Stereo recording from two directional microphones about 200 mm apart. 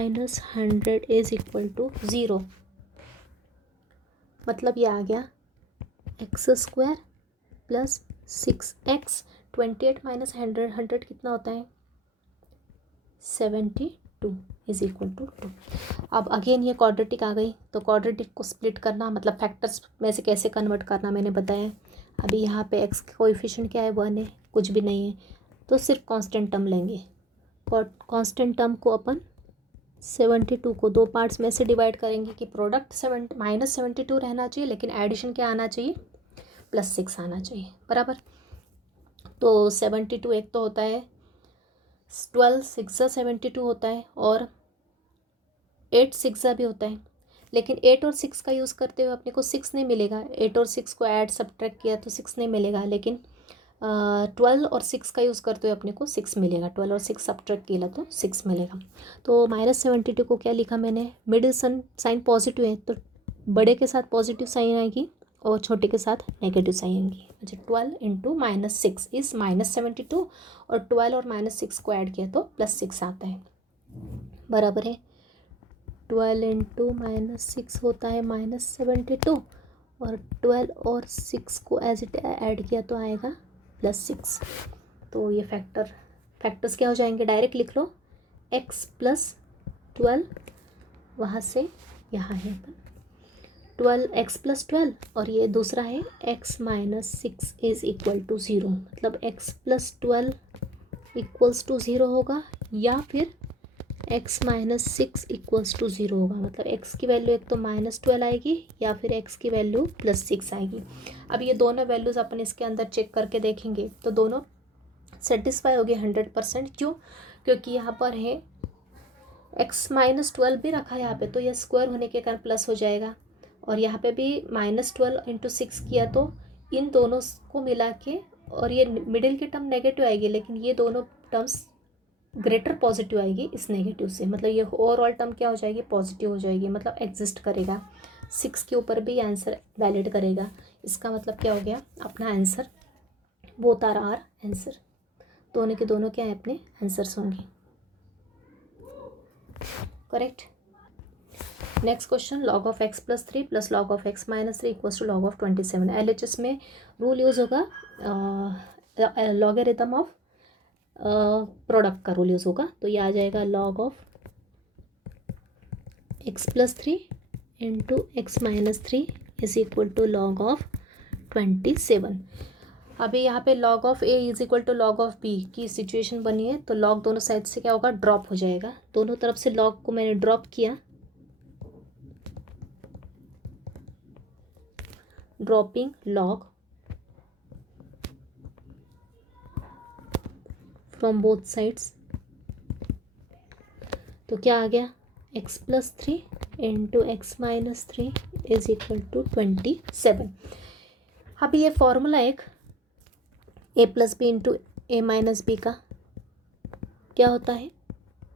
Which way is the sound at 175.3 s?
30° right (ahead or behind).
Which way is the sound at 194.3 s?
15° right (ahead or behind).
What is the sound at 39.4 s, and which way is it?
Speech, 20° right (ahead or behind).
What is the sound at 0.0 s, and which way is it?
Speech, 15° right (ahead or behind).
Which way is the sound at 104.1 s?
15° right (ahead or behind).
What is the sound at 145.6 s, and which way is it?
Speech, 25° right (ahead or behind).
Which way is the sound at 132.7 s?
40° right (ahead or behind).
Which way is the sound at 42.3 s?
30° right (ahead or behind).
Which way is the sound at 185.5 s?
20° right (ahead or behind).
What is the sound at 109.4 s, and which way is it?
A child's voice, 15° right (ahead or behind).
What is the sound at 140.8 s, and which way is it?
A woman's voice, 30° right (ahead or behind).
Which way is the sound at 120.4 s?
25° right (ahead or behind).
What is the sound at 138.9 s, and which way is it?
Speech, 25° right (ahead or behind).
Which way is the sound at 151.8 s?
30° right (ahead or behind).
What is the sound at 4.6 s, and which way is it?
A woman's voice, 25° right (ahead or behind).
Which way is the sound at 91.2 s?
20° right (ahead or behind).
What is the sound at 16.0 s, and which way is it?
A woman's voice, 20° right (ahead or behind).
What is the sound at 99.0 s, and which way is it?
A child's voice, 20° right (ahead or behind).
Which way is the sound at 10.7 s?
25° right (ahead or behind).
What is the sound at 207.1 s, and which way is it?
Speech, 20° right (ahead or behind).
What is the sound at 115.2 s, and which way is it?
A woman's voice, 25° right (ahead or behind).